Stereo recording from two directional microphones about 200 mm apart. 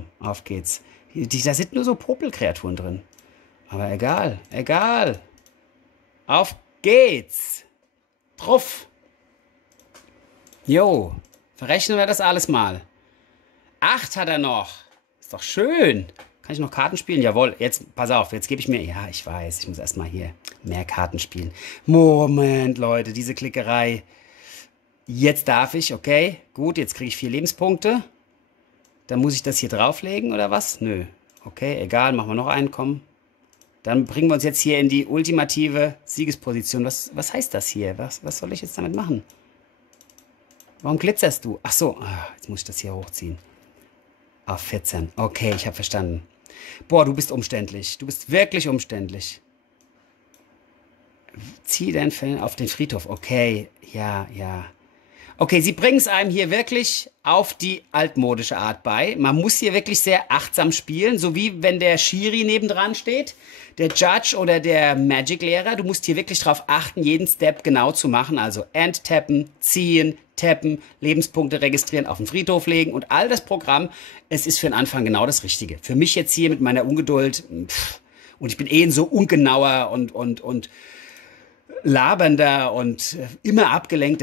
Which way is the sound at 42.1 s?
45° left (ahead or behind).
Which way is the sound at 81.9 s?
40° left (ahead or behind).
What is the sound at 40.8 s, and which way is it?
Speech, 45° left (ahead or behind).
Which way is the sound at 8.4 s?
45° left (ahead or behind).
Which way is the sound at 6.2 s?
45° left (ahead or behind).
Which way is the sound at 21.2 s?
40° left (ahead or behind).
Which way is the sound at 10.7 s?
50° left (ahead or behind).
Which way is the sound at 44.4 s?
45° left (ahead or behind).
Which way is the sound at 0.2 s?
45° left (ahead or behind).